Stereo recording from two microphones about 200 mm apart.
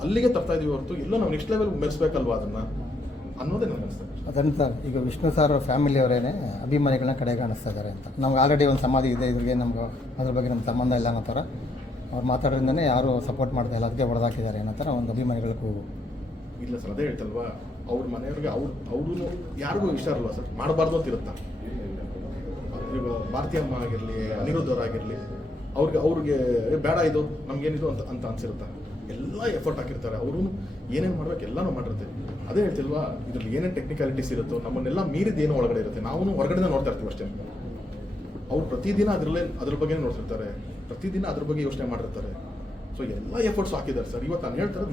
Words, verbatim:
ಅಲ್ಲಿಗೆ ತರ್ತಾ ಇದೀವಿ ಹೊರತು ಎಲ್ಲೋ ನಾವು ನೆಕ್ಸ್ಟ್ ಲೆವೆಲ್ ಮೆರೆಸ್ಬೇಕಲ್ವಾ ಅದನ್ನು ಅನ್ನೋದೇ ನನಗೆ ಅನಿಸ್ತದೆ. ಅದಂತ ಈಗ ವಿಷ್ಣು ಸರ್ ಫ್ಯಾಮಿಲಿಯವರೇನೆ ಅಭಿಮಾನಿಗಳನ್ನ ಕಡೆಗಾಣಿಸ್ತಾ ಇದ್ದಾರೆ ಅಂತ. ನಮ್ಗೆ ಆಲ್ರೆಡಿ ಒಂದು ಸಮಾಧಿ ಇದೆ, ಇದ್ರಿಗೆ ನಮ್ಗೆ ಅದ್ರ ಬಗ್ಗೆ ನಮ್ಮ ಸಂಬಂಧ ಇಲ್ಲ ಅನ್ನೋ ಥರ ಅವ್ರು ಮಾತಾಡೋದ್ರಿಂದನೇ ಯಾರು ಸಪೋರ್ಟ್ ಮಾಡ್ತಾ ಇಲ್ಲ, ಅದಕ್ಕೆ ಹೊಡೆದಾಕಿದ್ದಾರೆ ಅನ್ನೋ ಥರ ಒಂದು ಅಭಿಮಾನಿಗಳ ಕೂಗು. ಇಲ್ಲ ಸರ್, ಅದೇ ಹೇಳ್ತಲ್ವಾ, ಅವ್ರ ಮನೆಯವ್ರಿಗೆ ಅವ್ರು ಅವರು ಯಾರಿಗೂ ಇಷ್ಟ ಇರಲ್ವ ಸರ್, ಮಾಡಬಾರ್ದು ಅಂತ ಇರುತ್ತಾ. ಈಗ ಭಾರತೀಯಮ್ಮ ಆಗಿರಲಿ, ಅನಿರುದ್ಧವರಾಗಿರಲಿ, ಅವ್ರಿಗೆ ಅವ್ರಿಗೆ ಬೇಡ ಇದು ನಮ್ಗೇನಿದು ಅಂತ ಅಂತ ಅನ್ಸಿರುತ್ತಾ. ಎಲ್ಲ ಎಫರ್ಟ್ ಹಾಕಿರ್ತಾರೆ, ಅವರು ಏನೇನು ಮಾಡ್ಬೇಕು ಎಲ್ಲನೂ ಮಾಡಿರ್ತೀವಿ. ಅದೇ ಹೇಳ್ತಿಲ್ವಾ, ಇದ್ರಲ್ಲಿ ಏನೇನು ಟೆಕ್ನಿಕಾಲಿಟೀಸ್ ಇರುತ್ತೋ ನಮ್ಮನ್ನೆಲ್ಲ ಮೀರಿದ ಏನೋ ಒಳಗಡೆ ಇರುತ್ತೆ, ನಾವು ಹೊರಗಡೆ ನೋಡ್ತಾ ಇರ್ತೀವಿ ಅಷ್ಟೇ. ಅವ್ರು ಪ್ರತಿದಿನ ಅದರಲ್ಲೇ ಅದ್ರ ಬಗ್ಗೆ ನೋಡ್ತಿರ್ತಾರೆ, ಪ್ರತಿದಿನ ಅದ್ರ ಬಗ್ಗೆ ಯೋಚನೆ ಮಾಡಿರ್ತಾರೆ. ಸೊ ಎಲ್ಲ ಎಫರ್ಟ್ಸ್ ಹಾಕಿದ್ದಾರೆ ಸರ್. ಇವತ್ತು ನಾನು ಹೇಳ್ತಾರೆ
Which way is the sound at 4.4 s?
35° left (ahead or behind).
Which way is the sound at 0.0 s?
Centre (ahead or behind).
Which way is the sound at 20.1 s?
10° right (ahead or behind).